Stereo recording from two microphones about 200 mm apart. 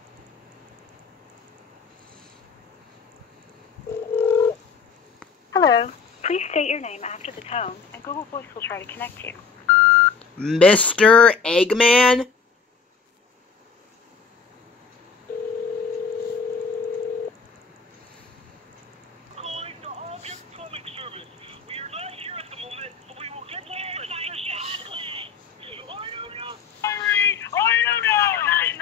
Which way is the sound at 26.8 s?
15° left (ahead or behind).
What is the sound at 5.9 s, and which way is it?
Speech, 35° left (ahead or behind).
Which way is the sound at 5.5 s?
20° left (ahead or behind).